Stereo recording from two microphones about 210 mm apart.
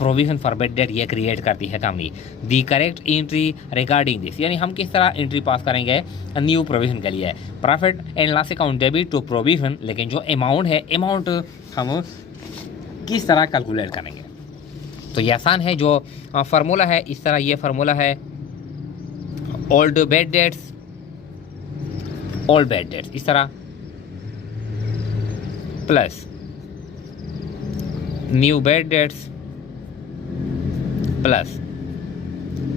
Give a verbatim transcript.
Provision for bed date ये create करती है company. The correct entry regarding this, यानी हम किस तरह एंट्री पास करेंगे न्यू प्रोविजन के लिए। Profit and loss account debit to provision, लेकिन जो अमाउंट है अमाउंट हम किस तरह कैलकुलेट करेंगे। तो ये आसान है, जो फार्मूला है इस तरह, ये फार्मूला है old bad debts, old bad debts इस तरह plus new bad debts plus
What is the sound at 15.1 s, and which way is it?
Speech, 25° left (ahead or behind).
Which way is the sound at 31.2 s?
35° left (ahead or behind).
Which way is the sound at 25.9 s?
30° left (ahead or behind).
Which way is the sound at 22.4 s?
25° left (ahead or behind).